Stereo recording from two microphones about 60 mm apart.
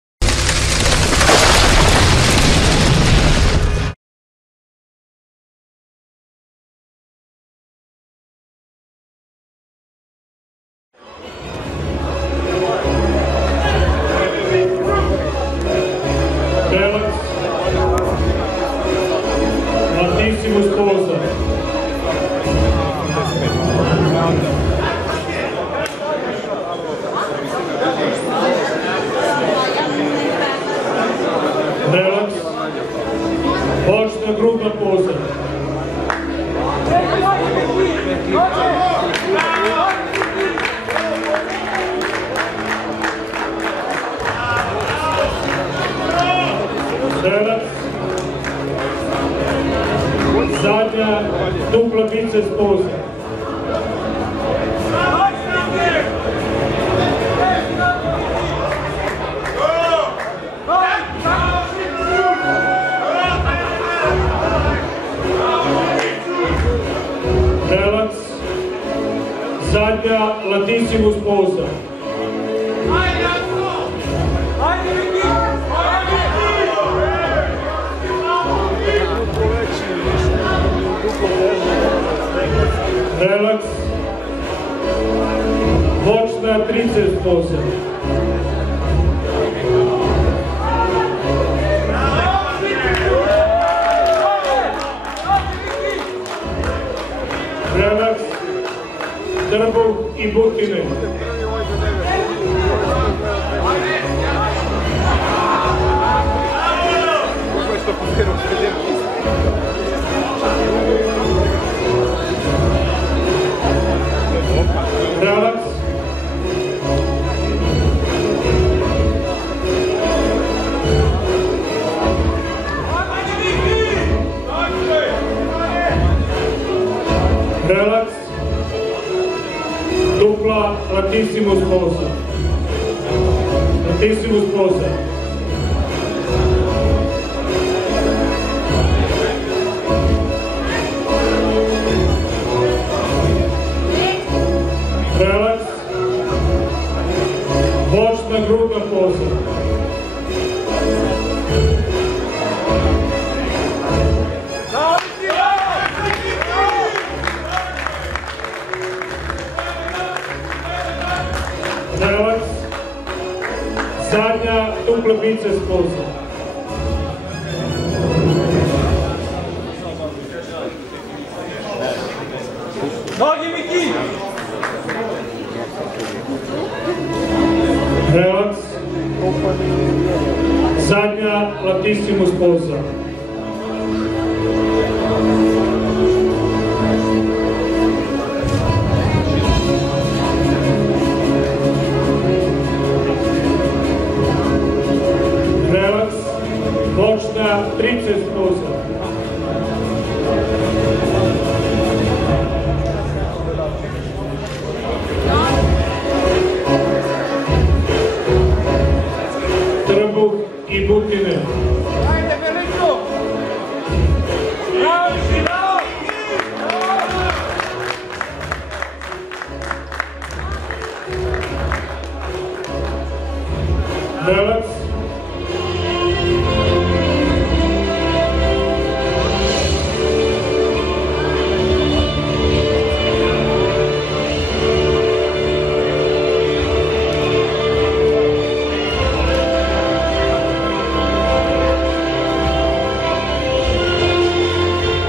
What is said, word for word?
Sposa. Relax. Bočna grupa posa. Relax. Zadnja dupla bice sposa. Relax. Zadnja latissimus sposa. Relax. Bočna triceps posa. Relax. Trbuh i butine. Relax. Relax. Dupla latissimus posa. Latissimus posa. Relax. Bočna grupa posa. Relax. Zadnja dupla biceps posa. Nogi Miki! Relax. Zadnja latissimus posa. Relax. Bočna triceps posa. Trbuh i butine. Ajde, Beličko! Relax.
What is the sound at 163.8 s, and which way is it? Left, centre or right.
Music, right.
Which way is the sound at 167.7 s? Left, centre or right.
Right.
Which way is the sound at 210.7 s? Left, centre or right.
Right.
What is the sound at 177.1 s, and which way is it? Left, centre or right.
Music, right.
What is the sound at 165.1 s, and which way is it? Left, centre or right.
A man's voice, right.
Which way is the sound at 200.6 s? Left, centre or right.
Right.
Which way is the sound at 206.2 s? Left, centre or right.
Right.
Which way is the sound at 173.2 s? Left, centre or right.
Left.